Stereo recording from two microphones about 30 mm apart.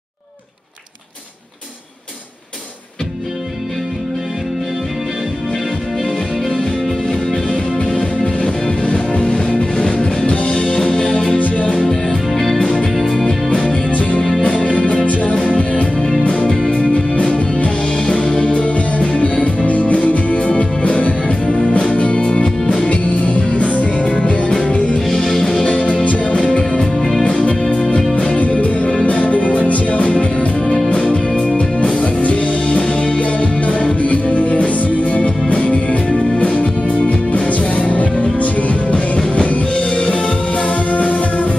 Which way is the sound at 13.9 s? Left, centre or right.
Left.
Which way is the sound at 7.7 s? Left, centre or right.
Left.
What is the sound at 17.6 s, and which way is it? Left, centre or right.
Music, left.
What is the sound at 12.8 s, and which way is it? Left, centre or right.
Music, centre.